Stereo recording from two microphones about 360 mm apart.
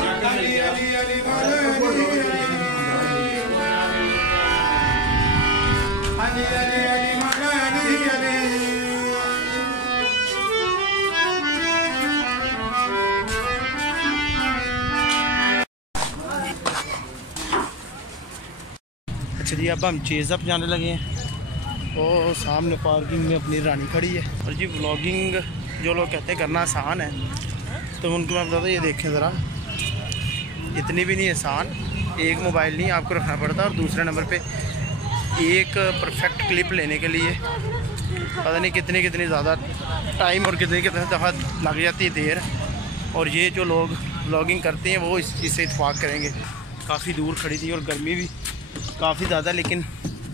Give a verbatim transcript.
अच्छा जी, अब हम चेज़ अप जाने लगे हैं और सामने पार्किंग में अपनी रानी खड़ी है। और जी व्लॉगिंग जो लोग कहते हैं करना आसान है, तो उनको मैं बताता, ये देखें ज़रा, इतनी भी नहीं आसान। एक मोबाइल नहीं आपको रखना पड़ता, और दूसरे नंबर पे एक परफेक्ट क्लिप लेने के लिए पता नहीं कितनी कितनी ज़्यादा टाइम और कितनी कितनी दफ़ा लग जाती है देर। और ये जो लोग व्लॉगिंग करते हैं वो इस चीज़ से इत्तेफाक करेंगे। काफ़ी दूर खड़ी थी और गर्मी भी काफ़ी ज़्यादा, लेकिन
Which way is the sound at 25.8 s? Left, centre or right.
Right.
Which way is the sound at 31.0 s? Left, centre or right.
Centre.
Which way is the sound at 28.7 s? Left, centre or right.
Right.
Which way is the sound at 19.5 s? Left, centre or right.
Centre.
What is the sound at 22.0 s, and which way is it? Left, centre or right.
Speech, left.